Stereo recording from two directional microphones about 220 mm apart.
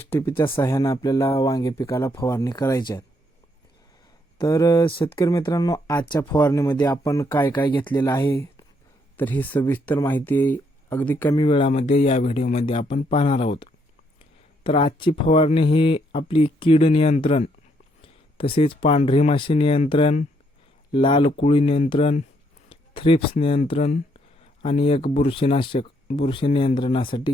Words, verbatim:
टीपीच्या सहाय्याने आपल्याला वांगे पिकाला फवारणी करायची आहे. तर शेतकरी मित्रांनो, आजच्या फवारणीमध्ये आपण काय काय घेतलेलं आहे तर ही सविस्तर माहिती अगदी कमी वेळामध्ये या व्हिडिओमध्ये आपण पाहणार आहोत. तर आजची फवारणी ही आपली कीड नियंत्रण, तसेच पांढरी माशी नियंत्रण, लाल कुळी नियंत्रण, थ्रिप्स नियंत्रण आणि एक बुरशीनाशक बुरशी नियंत्रणासाठी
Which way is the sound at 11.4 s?
25° left (ahead or behind).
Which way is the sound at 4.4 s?
15° left (ahead or behind).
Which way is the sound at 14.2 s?
25° left (ahead or behind).